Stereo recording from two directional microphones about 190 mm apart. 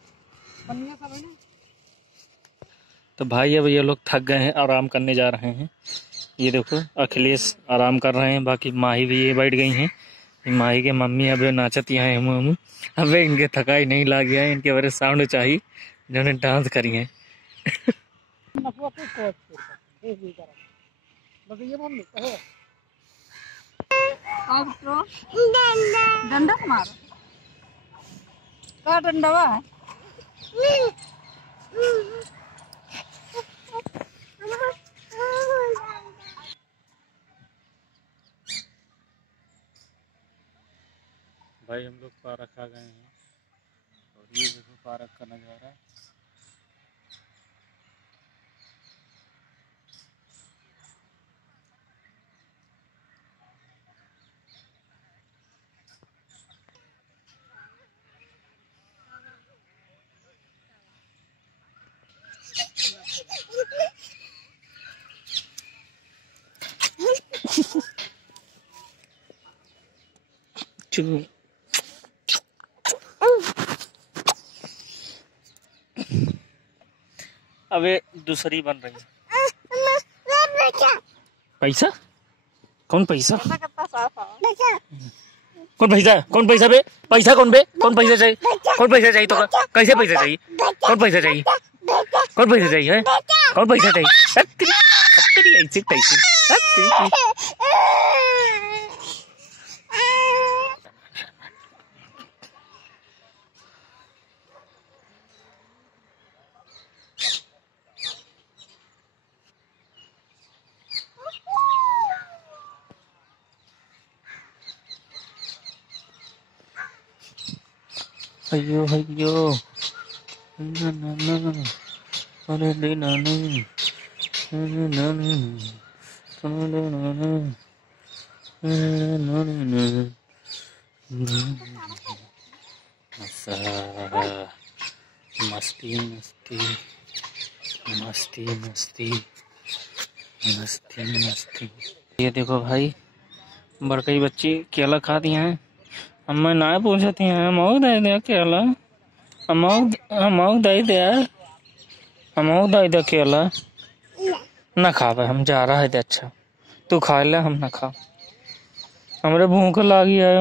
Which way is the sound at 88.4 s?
10° right (ahead or behind).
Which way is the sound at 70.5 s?
60° right (ahead or behind).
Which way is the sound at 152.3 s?
10° right (ahead or behind).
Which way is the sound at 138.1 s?
15° right (ahead or behind).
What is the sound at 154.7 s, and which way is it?
A man's voice, 15° right (ahead or behind).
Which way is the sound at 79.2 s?
15° right (ahead or behind).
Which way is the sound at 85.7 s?
35° right (ahead or behind).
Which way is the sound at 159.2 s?
15° right (ahead or behind).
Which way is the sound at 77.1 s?
5° right (ahead or behind).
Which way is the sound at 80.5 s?
40° right (ahead or behind).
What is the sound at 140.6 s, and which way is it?
Speech, 15° right (ahead or behind).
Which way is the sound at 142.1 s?
10° right (ahead or behind).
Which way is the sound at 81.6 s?
35° right (ahead or behind).